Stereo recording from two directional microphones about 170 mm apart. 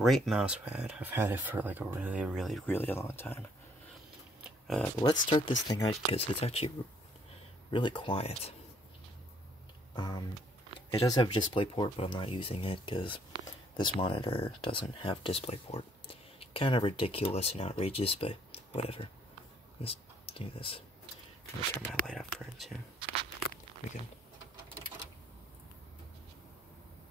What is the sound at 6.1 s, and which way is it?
Speech, 35° left (ahead or behind).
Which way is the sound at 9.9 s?
25° left (ahead or behind).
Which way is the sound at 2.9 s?
15° left (ahead or behind).